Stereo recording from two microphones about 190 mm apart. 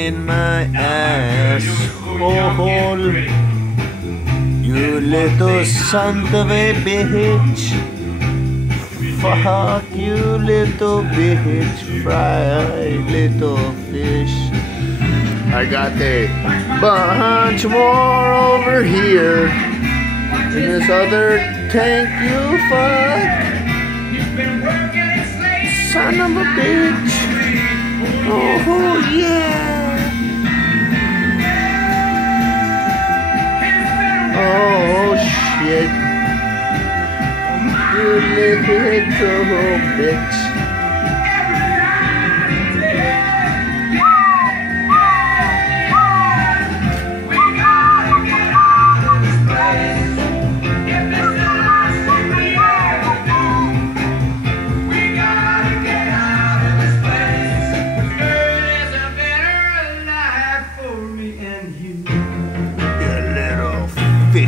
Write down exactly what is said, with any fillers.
In my asshole, you little son of a bitch. Fuck you, little bitch. Fry little fish. I got a bunch more over here in this other tank, you fuck. Son of a bitch. Oh yeah. Oh shit. You little bitch.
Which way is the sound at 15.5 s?
5° left (ahead or behind).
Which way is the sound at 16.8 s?
5° left (ahead or behind).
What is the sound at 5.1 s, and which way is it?
Speech, centre (ahead or behind).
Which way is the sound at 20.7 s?
5° left (ahead or behind).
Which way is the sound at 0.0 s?
5° left (ahead or behind).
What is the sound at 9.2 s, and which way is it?
Speech, centre (ahead or behind).